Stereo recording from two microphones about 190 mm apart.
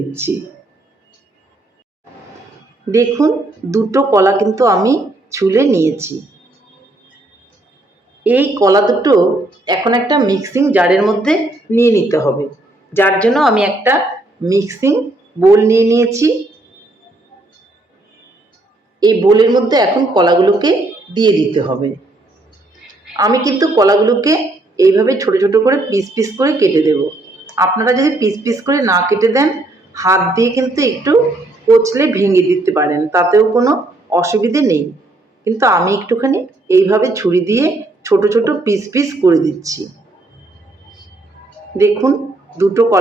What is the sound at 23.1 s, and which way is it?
A woman's voice, 20° right (ahead or behind).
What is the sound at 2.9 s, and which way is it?
Speech, 15° right (ahead or behind).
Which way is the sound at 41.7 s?
15° right (ahead or behind).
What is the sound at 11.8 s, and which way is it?
Speech, 15° left (ahead or behind).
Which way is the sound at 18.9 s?
20° right (ahead or behind).